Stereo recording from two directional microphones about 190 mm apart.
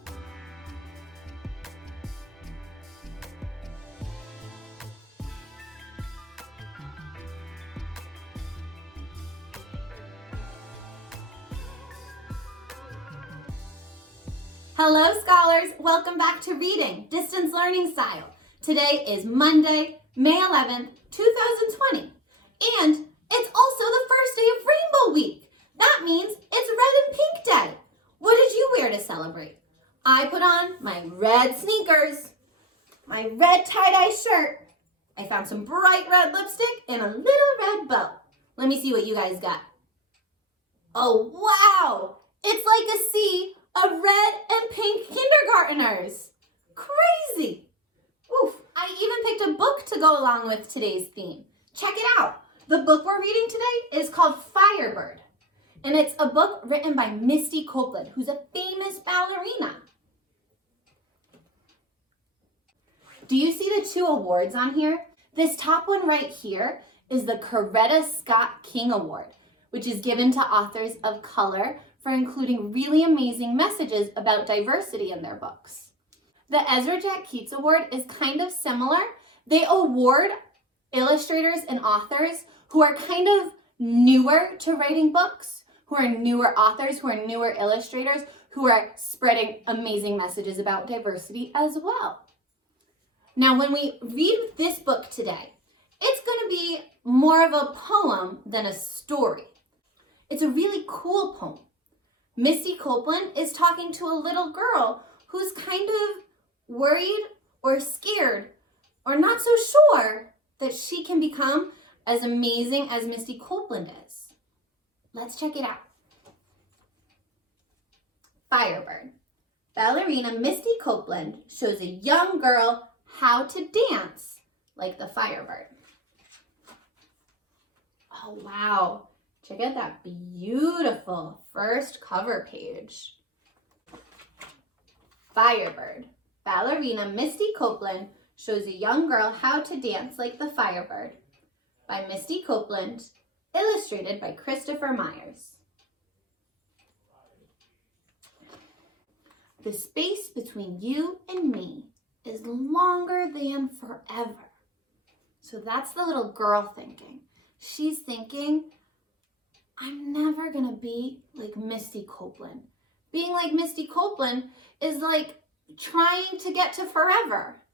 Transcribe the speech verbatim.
Hello, scholars. Welcome back to Reading Distance Learning Style. Today is Monday, May eleventh, two thousand twenty, and it's also the first day of Rainbow Week. That means it's Red and Pink Day. What did you wear to celebrate? I put on my red sneakers, my red tie-dye shirt. I found some bright red lipstick and a little red bow. Let me see what you guys got. Oh, wow! It's like a sea of red and pink kindergartners. Crazy. Oof. I even picked a book to go along with today's theme. Check it out. The book we're reading today is called Firebird, and it's a book written by Misty Copeland, who's a famous ballerina. Do you see the two awards on here? This top one right here is the Coretta Scott King Award, which is given to authors of color for including really amazing messages about diversity in their books. The Ezra Jack Keats Award is kind of similar. They award illustrators and authors who are kind of newer to writing books, who are newer authors, who are newer illustrators, who are spreading amazing messages about diversity as well. Now, when we read this book today, it's going to be more of a poem than a story. It's a really cool poem. Misty Copeland is talking to a little girl who's kind of worried or scared or not so sure that she can become as amazing as Misty Copeland is. Let's check it out. Firebird. Ballerina Misty Copeland shows a young girl how to dance like the Firebird. Oh, wow. Check out that beautiful first cover page. Firebird. Ballerina Misty Copeland shows a young girl how to dance like the Firebird by Misty Copeland, illustrated by Christopher Myers. The space between you and me is longer than forever. So that's the little girl thinking. She's thinking, I'm never gonna be like Misty Copeland. Being like Misty Copeland is like trying to get to forever.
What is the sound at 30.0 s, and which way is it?
A child's voice, 25° right (ahead or behind).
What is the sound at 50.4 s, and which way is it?
A woman's voice, 25° right (ahead or behind).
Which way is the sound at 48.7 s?
25° right (ahead or behind).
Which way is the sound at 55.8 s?
25° right (ahead or behind).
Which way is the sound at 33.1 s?
25° right (ahead or behind).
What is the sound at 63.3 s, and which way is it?
A woman's voice, 25° right (ahead or behind).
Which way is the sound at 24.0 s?
20° right (ahead or behind).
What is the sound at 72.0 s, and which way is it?
A woman's voice, 25° right (ahead or behind).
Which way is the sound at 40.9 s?
25° right (ahead or behind).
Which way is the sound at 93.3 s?
25° right (ahead or behind).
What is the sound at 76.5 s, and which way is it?
A woman's voice, 25° right (ahead or behind).